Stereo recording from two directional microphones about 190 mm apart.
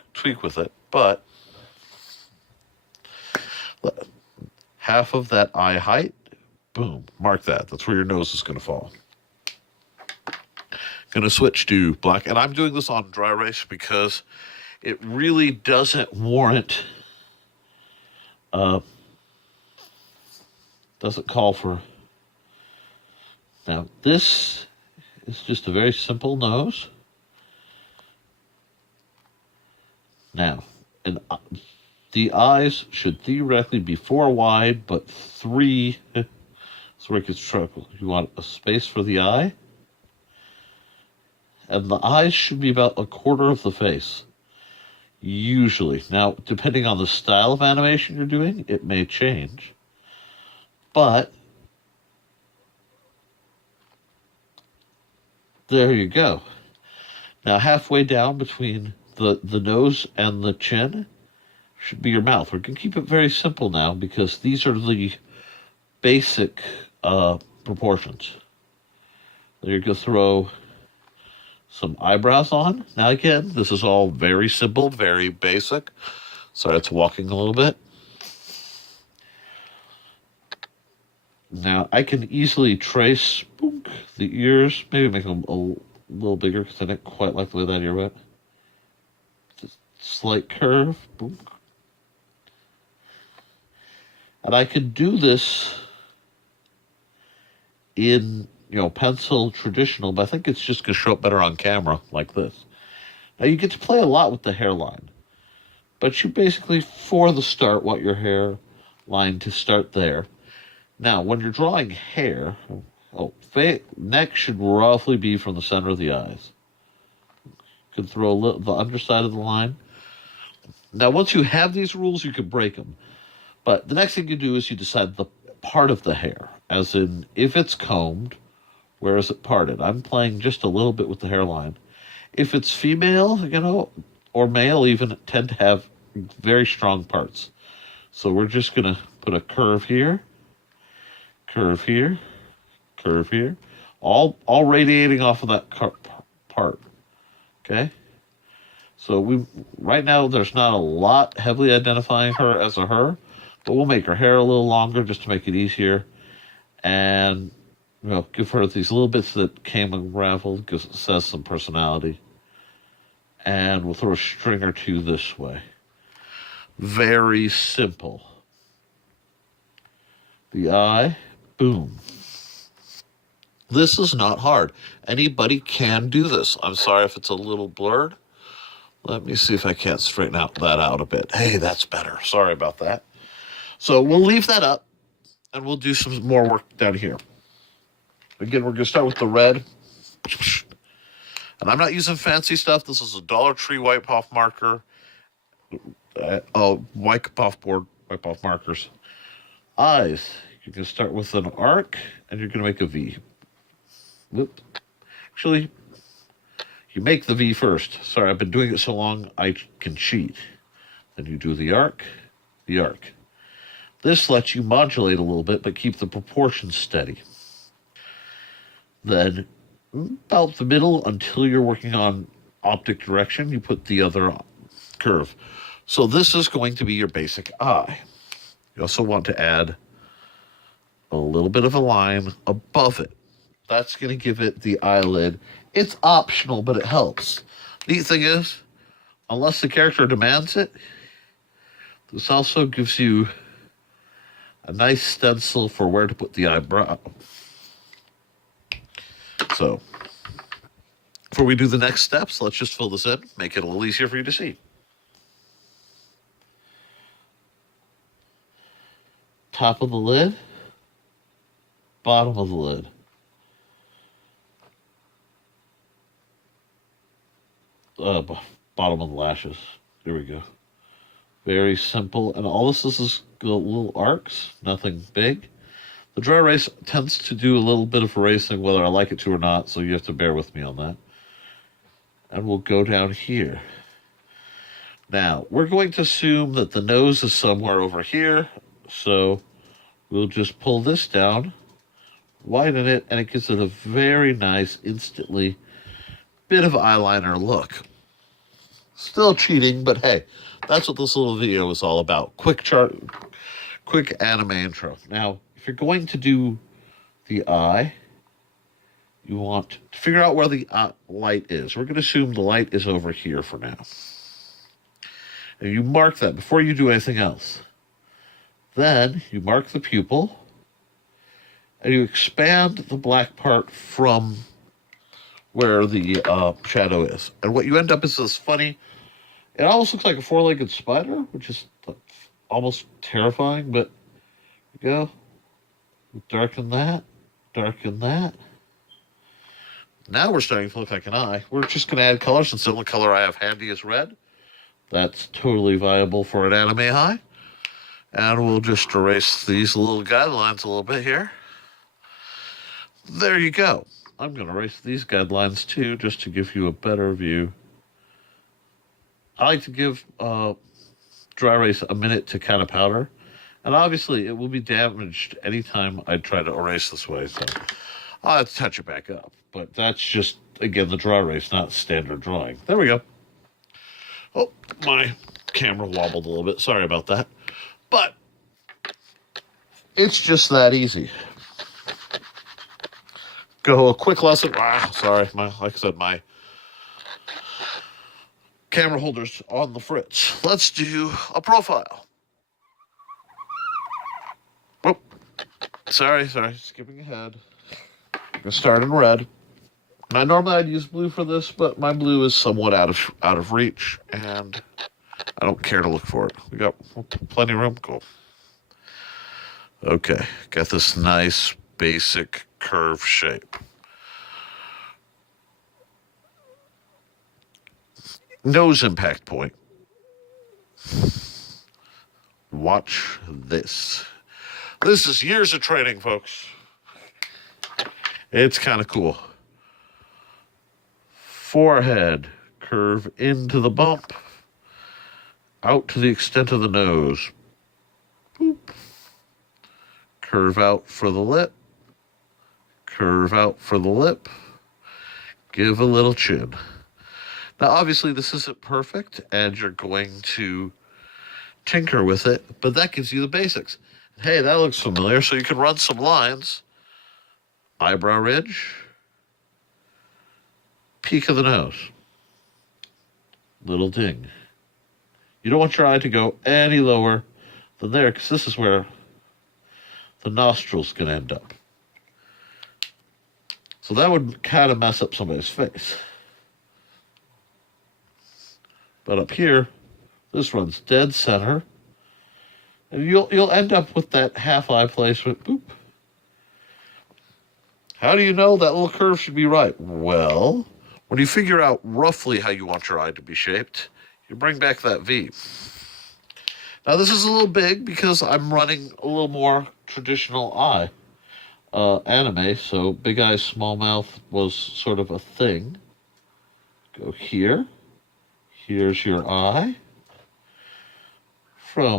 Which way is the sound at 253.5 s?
55° left (ahead or behind).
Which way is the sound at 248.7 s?
40° left (ahead or behind).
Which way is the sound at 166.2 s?
50° left (ahead or behind).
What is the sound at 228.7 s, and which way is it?
Speech, 55° left (ahead or behind).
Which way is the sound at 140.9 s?
40° left (ahead or behind).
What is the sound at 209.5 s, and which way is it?
Speech, 45° left (ahead or behind).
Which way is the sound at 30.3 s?
35° left (ahead or behind).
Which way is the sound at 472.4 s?
55° left (ahead or behind).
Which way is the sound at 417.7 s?
55° left (ahead or behind).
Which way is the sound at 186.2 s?
50° left (ahead or behind).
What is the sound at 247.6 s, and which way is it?
Mechanisms, 35° left (ahead or behind).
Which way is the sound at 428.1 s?
45° left (ahead or behind).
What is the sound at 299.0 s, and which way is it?
Speech, 20° left (ahead or behind).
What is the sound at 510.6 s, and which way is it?
Snort, 45° left (ahead or behind).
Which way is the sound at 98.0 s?
35° left (ahead or behind).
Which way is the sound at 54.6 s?
35° left (ahead or behind).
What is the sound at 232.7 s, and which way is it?
Speech, 55° left (ahead or behind).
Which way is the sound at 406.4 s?
40° left (ahead or behind).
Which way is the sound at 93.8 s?
35° left (ahead or behind).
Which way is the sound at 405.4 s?
55° left (ahead or behind).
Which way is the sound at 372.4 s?
40° left (ahead or behind).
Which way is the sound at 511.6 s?
40° left (ahead or behind).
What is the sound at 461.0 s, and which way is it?
Speech, 50° left (ahead or behind).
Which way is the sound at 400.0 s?
40° left (ahead or behind).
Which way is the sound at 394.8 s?
55° left (ahead or behind).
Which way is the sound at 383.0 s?
20° left (ahead or behind).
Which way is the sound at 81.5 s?
35° left (ahead or behind).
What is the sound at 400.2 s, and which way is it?
A man's voice, 25° left (ahead or behind).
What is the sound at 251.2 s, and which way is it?
Speech, 55° left (ahead or behind).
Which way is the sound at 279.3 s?
45° left (ahead or behind).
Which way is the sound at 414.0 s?
55° left (ahead or behind).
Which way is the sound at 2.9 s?
40° left (ahead or behind).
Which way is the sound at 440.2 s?
50° left (ahead or behind).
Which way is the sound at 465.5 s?
40° left (ahead or behind).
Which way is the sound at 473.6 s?
45° left (ahead or behind).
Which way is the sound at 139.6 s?
35° left (ahead or behind).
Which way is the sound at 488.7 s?
35° left (ahead or behind).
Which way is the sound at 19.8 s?
30° left (ahead or behind).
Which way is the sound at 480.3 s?
35° left (ahead or behind).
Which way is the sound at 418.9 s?
55° left (ahead or behind).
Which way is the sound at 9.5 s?
40° left (ahead or behind).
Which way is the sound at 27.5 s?
40° left (ahead or behind).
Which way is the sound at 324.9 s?
30° left (ahead or behind).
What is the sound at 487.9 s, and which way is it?
Speech, 40° left (ahead or behind).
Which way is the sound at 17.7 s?
40° left (ahead or behind).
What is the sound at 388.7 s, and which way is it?
Speech, 50° left (ahead or behind).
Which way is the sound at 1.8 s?
30° left (ahead or behind).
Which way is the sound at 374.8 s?
35° left (ahead or behind).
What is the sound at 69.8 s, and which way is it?
Speech, 35° left (ahead or behind).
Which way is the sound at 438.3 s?
50° left (ahead or behind).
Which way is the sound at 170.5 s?
40° left (ahead or behind).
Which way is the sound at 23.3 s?
35° left (ahead or behind).